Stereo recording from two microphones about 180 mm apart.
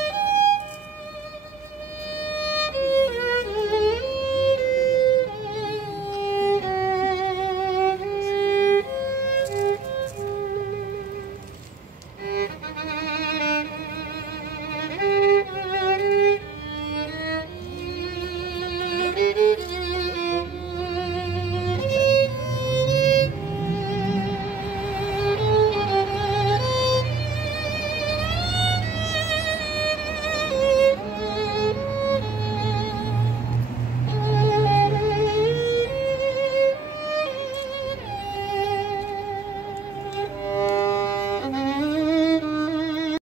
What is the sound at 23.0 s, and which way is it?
Music, 50° right (ahead or behind).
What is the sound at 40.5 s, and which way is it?
Music, 15° left (ahead or behind).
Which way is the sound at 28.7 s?
Centre (ahead or behind).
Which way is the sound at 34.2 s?
10° left (ahead or behind).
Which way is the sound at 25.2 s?
Centre (ahead or behind).